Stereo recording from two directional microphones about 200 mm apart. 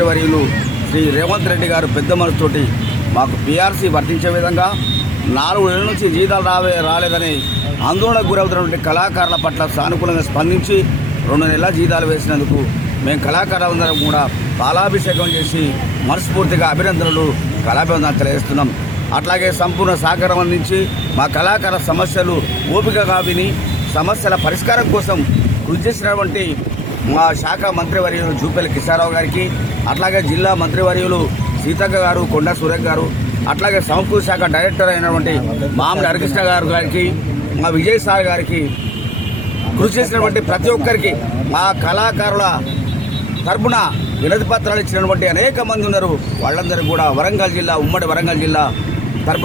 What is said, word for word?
వర్యులు శ్రీ రేవంత్ రెడ్డి గారు పెద్ద మనసుతోటి మాకు పీఆర్సీ వర్తించే విధంగా నాలుగు ఏళ్ళ నుంచి జీతాలు రావే రాలేదని ఆందోళనకు గురవుతున్నటువంటి కళాకారుల పట్ల సానుకూలంగా స్పందించి రెండు నెలల జీతాలు వేసినందుకు మేము కళాకారులందరం కూడా పాలాభిషేకం చేసి మనస్ఫూర్తిగా అభినందనలు కళాభివందనలు తెలియజేస్తున్నాం. అట్లాగే సంపూర్ణ సహకారం అందించి మా కళాకారుల సమస్యలు ఓపికగా విని సమస్యల పరిష్కారం కోసం కృషి చేసినటువంటి మా శాఖ మంత్రివర్యులు జూపల్లి కిషారావు గారికి, అట్లాగే జిల్లా మంత్రివర్యులు సీతక్క గారు, కొండ సురేఖ్ గారు, అట్లాగే సంస్కృతి శాఖ డైరెక్టర్ అయినటువంటి మామిడి హరికృష్ణ గారు గారికి, మా విజయ్ సార్ గారికి, కృషి చేసినటువంటి ప్రతి ఒక్కరికి, మా కళాకారుల తరపున వినతి పత్రాలు ఇచ్చినటువంటి అనేక మంది ఉన్నారు. వాళ్ళందరూ కూడా వరంగల్ జిల్లా ఉమ్మడి వరంగల్ జిల్లా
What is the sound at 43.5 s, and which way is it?
A man's voice, 30° left (ahead or behind).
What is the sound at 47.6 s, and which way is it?
A man's voice, 30° left (ahead or behind).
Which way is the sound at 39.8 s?
10° left (ahead or behind).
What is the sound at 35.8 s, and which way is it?
Speech, 5° left (ahead or behind).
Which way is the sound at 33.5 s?
30° left (ahead or behind).